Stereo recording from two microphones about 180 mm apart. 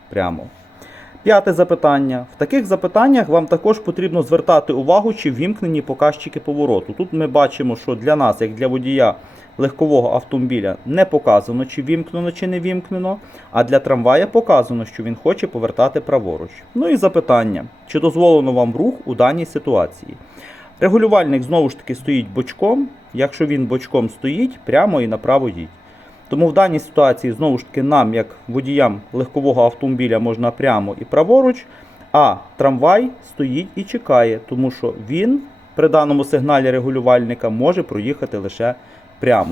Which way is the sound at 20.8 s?
Centre (ahead or behind).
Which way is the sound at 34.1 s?
5° right (ahead or behind).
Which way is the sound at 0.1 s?
5° right (ahead or behind).